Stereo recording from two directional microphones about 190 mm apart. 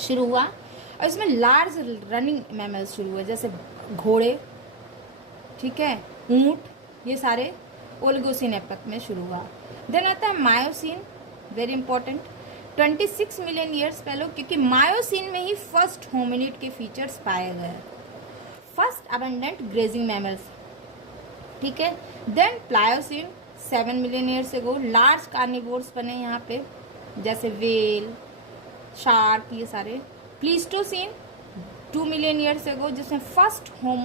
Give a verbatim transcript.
शुरू हुआ और इसमें लार्ज रनिंग मैमल्स शुरू हुए, जैसे घोड़े, ठीक है, ऊंट, ये सारे ओलिगोसिन एपक में शुरू हुआ। देन आता है मायोसिन, वेरी इंपॉर्टेंट, छब्बीस मिलियन ईयर्स पहले, क्योंकि मायोसिन में ही फर्स्ट होमिनिड के फीचर्स पाए गए, फर्स्ट अबंडेंट ग्रेजिंग मैमल्स, ठीक है। Then Pliocene, seven million years ago, large carnivores बने यहाँ पे, जैसे वेल, शार्क, ये सारे। Pleistocene, two million years ago, जिसमें फर्स्ट होमो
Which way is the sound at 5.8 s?
40° right (ahead or behind).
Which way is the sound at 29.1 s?
35° right (ahead or behind).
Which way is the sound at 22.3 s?
35° right (ahead or behind).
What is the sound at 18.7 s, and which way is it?
A woman's voice, 35° right (ahead or behind).